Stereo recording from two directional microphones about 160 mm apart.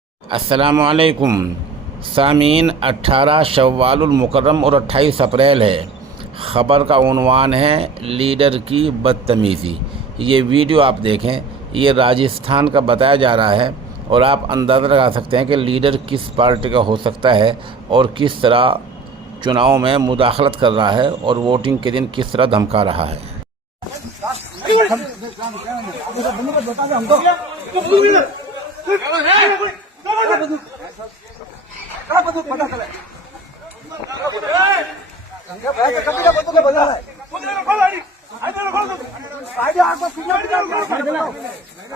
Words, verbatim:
अस्सलामु अलैकुम सामीन, अठारह शव्वालुल मुकर्रम और अट्ठाईस अप्रैल है। ख़बर का उन्वान है लीडर की बदतमीज़ी। ये वीडियो आप देखें, ये राजस्थान का बताया जा रहा है और आप अंदाज़ा लगा सकते हैं कि लीडर किस पार्टी का हो सकता है और किस तरह चुनाव में मुदाखलत कर रहा है और वोटिंग के दिन किस तरह धमका रहा है।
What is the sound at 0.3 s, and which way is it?
A man's voice, 35° right (ahead or behind).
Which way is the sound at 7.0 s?
15° right (ahead or behind).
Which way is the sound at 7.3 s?
35° right (ahead or behind).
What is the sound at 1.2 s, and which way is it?
A man's voice, 20° right (ahead or behind).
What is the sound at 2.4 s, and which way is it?
A man's voice, 35° right (ahead or behind).